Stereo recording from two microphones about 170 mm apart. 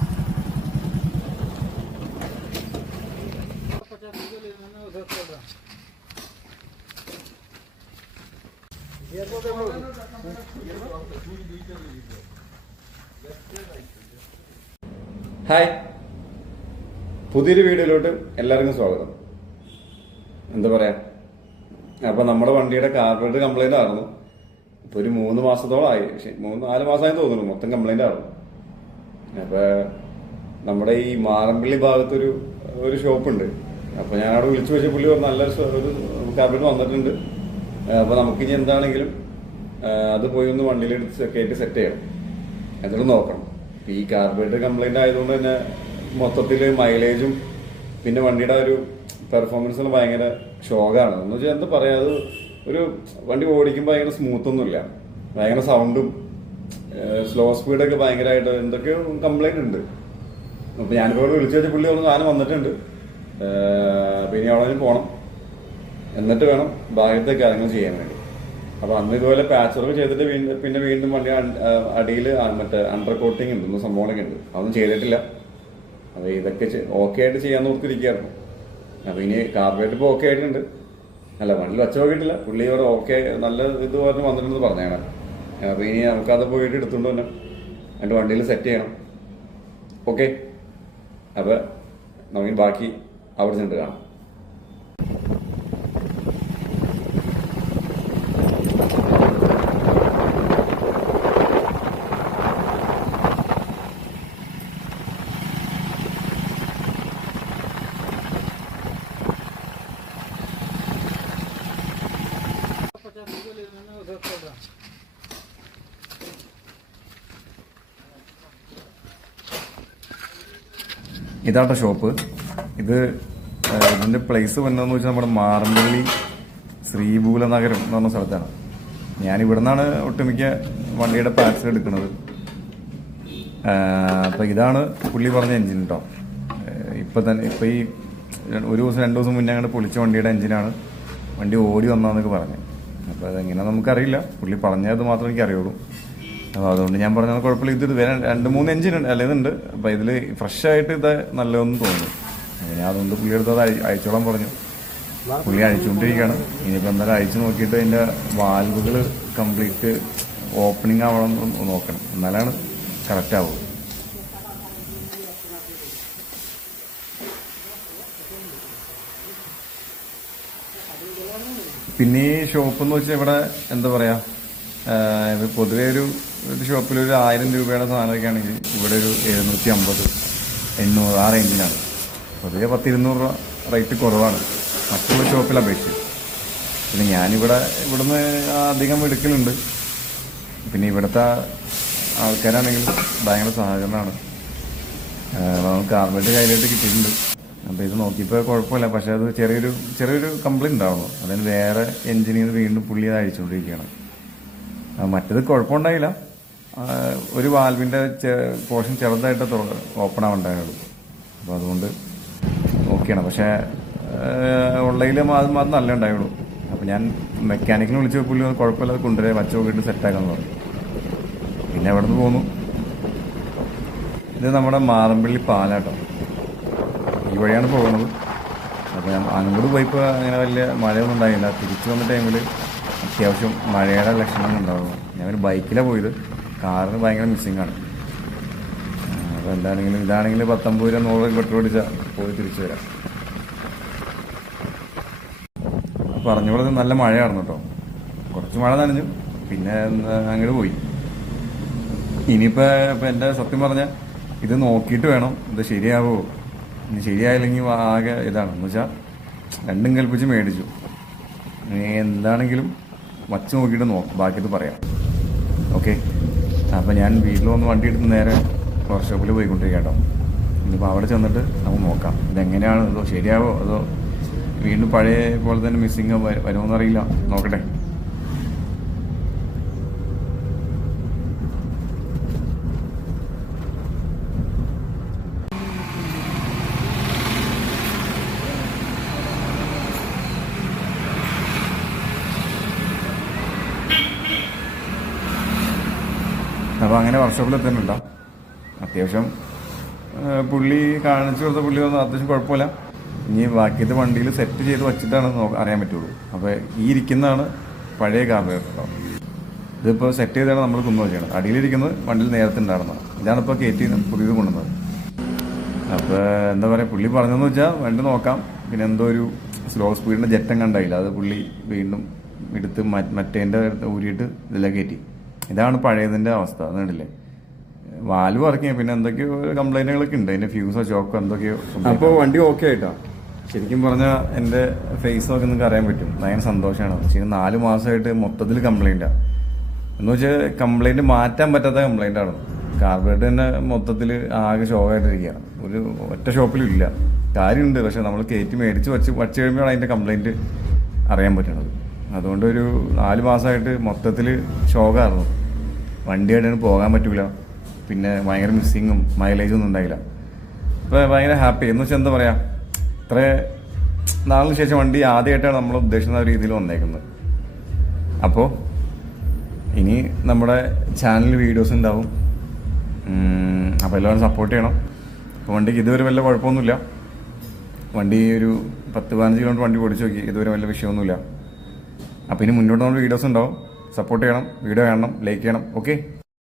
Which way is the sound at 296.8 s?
10° right (ahead or behind).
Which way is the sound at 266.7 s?
5° right (ahead or behind).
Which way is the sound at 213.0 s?
10° right (ahead or behind).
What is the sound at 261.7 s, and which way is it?
A man's voice, 10° right (ahead or behind).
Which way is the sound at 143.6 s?
10° right (ahead or behind).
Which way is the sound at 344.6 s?
10° right (ahead or behind).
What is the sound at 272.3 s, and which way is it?
A man's voice, 5° right (ahead or behind).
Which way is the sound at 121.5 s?
10° right (ahead or behind).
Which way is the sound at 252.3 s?
15° right (ahead or behind).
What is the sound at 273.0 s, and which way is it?
Speech, centre (ahead or behind).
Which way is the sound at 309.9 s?
5° right (ahead or behind).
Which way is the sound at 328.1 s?
5° right (ahead or behind).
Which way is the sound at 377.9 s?
5° right (ahead or behind).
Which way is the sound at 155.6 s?
10° right (ahead or behind).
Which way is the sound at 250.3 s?
10° right (ahead or behind).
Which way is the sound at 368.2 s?
10° right (ahead or behind).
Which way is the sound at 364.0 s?
10° right (ahead or behind).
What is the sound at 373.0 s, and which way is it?
A man's voice, centre (ahead or behind).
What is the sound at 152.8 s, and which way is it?
A man's voice, 5° right (ahead or behind).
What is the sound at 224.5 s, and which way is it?
A man's voice, 10° right (ahead or behind).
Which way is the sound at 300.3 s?
5° right (ahead or behind).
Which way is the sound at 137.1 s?
10° right (ahead or behind).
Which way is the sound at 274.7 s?
5° right (ahead or behind).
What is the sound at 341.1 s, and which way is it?
Speech, centre (ahead or behind).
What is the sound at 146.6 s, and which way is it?
A man's voice, centre (ahead or behind).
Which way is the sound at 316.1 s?
5° right (ahead or behind).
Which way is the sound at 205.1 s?
10° right (ahead or behind).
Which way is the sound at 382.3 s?
10° right (ahead or behind).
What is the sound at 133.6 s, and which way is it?
Speech, 10° right (ahead or behind).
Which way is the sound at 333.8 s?
Centre (ahead or behind).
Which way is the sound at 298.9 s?
5° right (ahead or behind).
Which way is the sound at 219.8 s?
10° right (ahead or behind).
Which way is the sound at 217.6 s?
10° right (ahead or behind).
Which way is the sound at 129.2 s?
10° right (ahead or behind).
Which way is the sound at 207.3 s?
Centre (ahead or behind).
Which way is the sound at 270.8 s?
5° right (ahead or behind).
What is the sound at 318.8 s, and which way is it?
A man's voice, 5° right (ahead or behind).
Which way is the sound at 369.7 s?
5° right (ahead or behind).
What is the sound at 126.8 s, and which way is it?
Speech, 10° right (ahead or behind).